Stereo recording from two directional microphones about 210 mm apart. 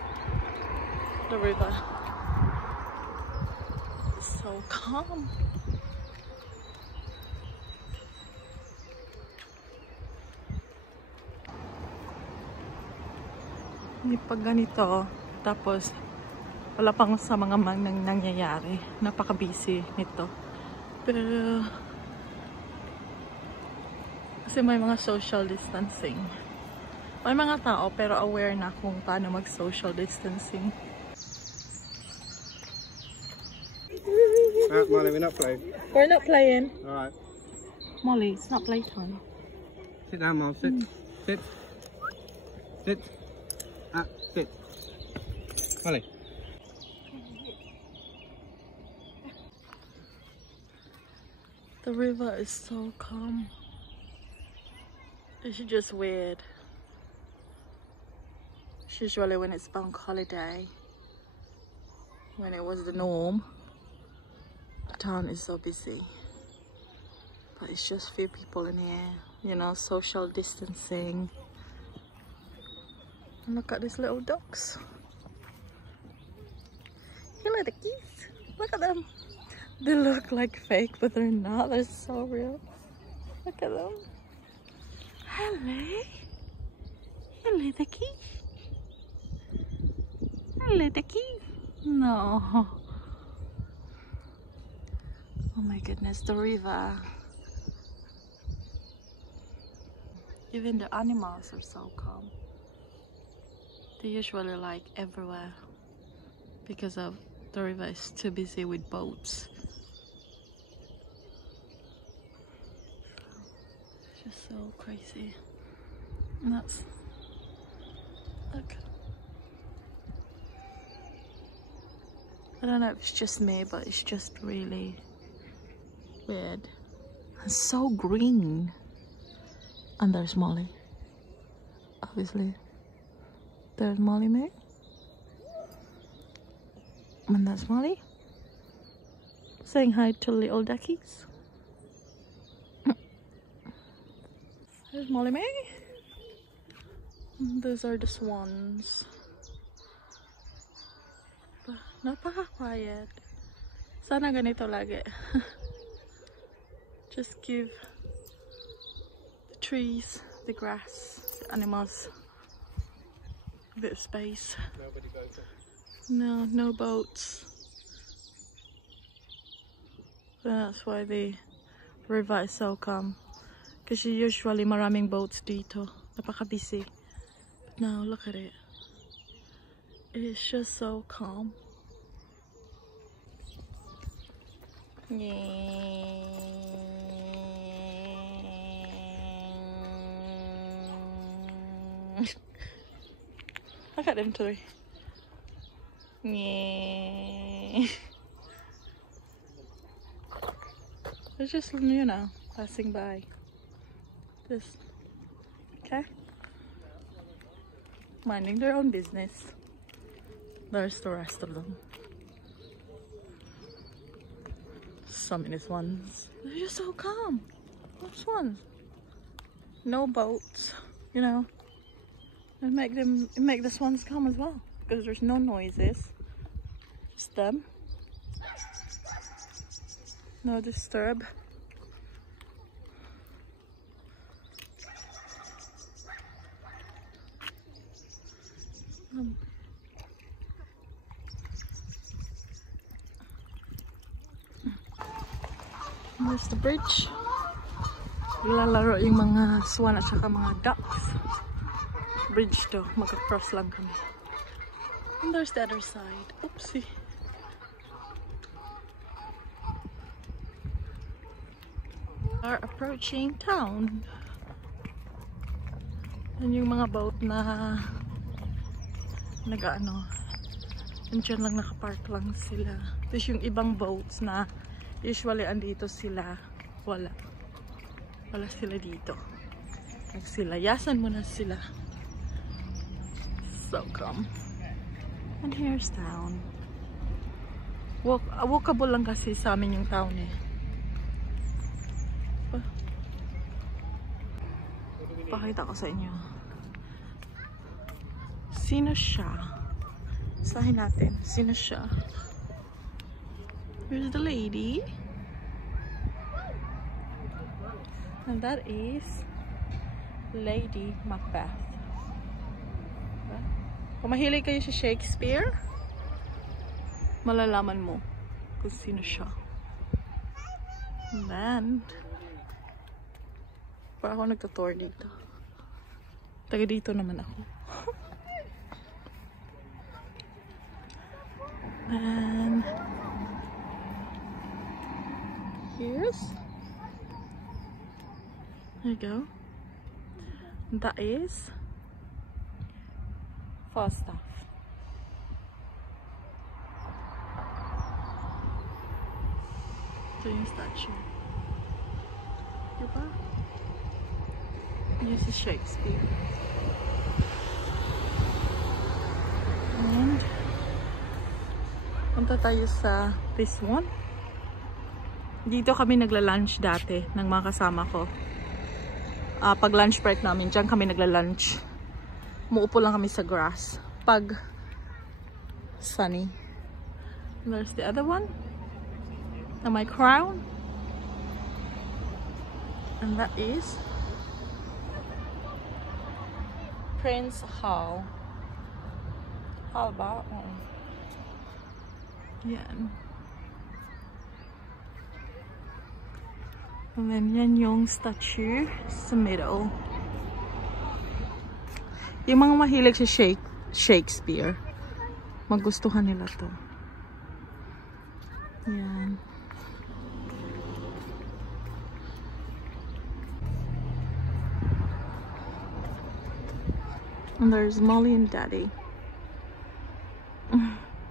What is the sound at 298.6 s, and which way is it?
Speech, 5° left (ahead or behind).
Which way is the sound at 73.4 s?
15° left (ahead or behind).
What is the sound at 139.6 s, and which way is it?
A woman's voice, 10° left (ahead or behind).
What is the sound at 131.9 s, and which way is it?
Speech, 15° left (ahead or behind).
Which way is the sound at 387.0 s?
Centre (ahead or behind).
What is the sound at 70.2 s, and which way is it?
Speech, 20° left (ahead or behind).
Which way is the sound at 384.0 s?
25° right (ahead or behind).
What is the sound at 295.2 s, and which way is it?
Speech, 10° left (ahead or behind).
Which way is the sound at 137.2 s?
15° left (ahead or behind).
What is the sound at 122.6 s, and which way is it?
Speech, 15° left (ahead or behind).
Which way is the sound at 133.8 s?
15° left (ahead or behind).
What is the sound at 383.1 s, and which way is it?
A woman's voice, 10° left (ahead or behind).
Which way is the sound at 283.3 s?
5° left (ahead or behind).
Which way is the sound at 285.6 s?
10° left (ahead or behind).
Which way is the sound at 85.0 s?
5° left (ahead or behind).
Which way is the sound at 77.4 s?
15° left (ahead or behind).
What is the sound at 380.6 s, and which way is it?
Vehicle, 25° right (ahead or behind).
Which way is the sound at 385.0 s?
25° right (ahead or behind).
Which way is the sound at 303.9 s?
Centre (ahead or behind).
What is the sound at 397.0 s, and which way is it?
A woman's voice, 10° left (ahead or behind).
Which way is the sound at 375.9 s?
15° left (ahead or behind).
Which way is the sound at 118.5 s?
Centre (ahead or behind).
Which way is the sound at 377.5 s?
5° left (ahead or behind).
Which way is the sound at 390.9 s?
30° right (ahead or behind).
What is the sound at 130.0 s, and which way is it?
Speech, 20° left (ahead or behind).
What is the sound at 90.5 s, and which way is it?
Speech, 10° left (ahead or behind).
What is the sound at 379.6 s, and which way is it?
A woman's voice, 5° left (ahead or behind).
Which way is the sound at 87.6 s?
5° left (ahead or behind).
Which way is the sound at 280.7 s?
5° left (ahead or behind).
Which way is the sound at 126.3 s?
20° left (ahead or behind).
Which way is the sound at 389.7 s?
5° left (ahead or behind).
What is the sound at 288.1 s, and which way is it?
Speech, 10° left (ahead or behind).